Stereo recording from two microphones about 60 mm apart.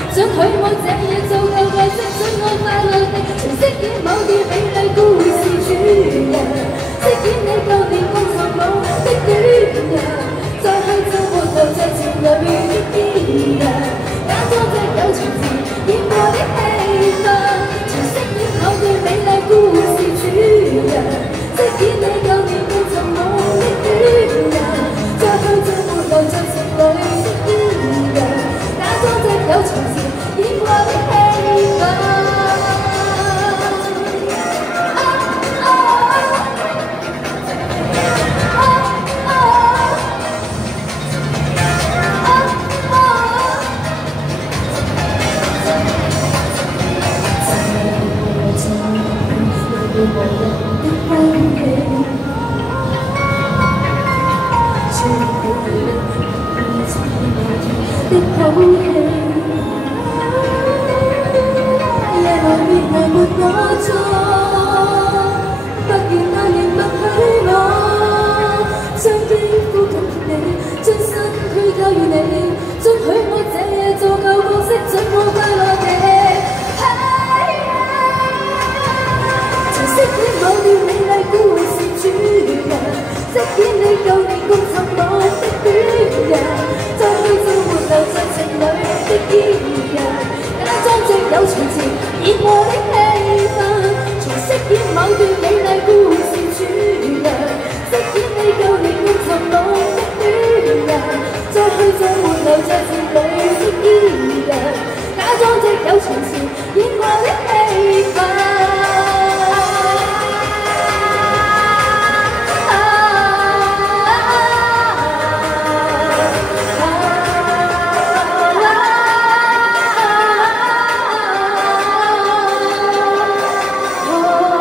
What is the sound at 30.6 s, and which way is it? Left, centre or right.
Music, centre.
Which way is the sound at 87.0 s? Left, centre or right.
Centre.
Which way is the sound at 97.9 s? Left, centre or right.
Centre.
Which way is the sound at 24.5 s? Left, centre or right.
Centre.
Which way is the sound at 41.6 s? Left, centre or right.
Centre.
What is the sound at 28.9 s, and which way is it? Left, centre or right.
Music, centre.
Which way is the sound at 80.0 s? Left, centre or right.
Centre.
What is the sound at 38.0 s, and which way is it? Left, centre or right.
Music, centre.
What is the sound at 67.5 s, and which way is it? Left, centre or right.
Music, right.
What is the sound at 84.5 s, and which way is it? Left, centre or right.
Music, centre.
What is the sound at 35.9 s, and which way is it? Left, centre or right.
Music, centre.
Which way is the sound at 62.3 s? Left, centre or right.
Centre.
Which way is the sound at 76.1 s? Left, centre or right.
Right.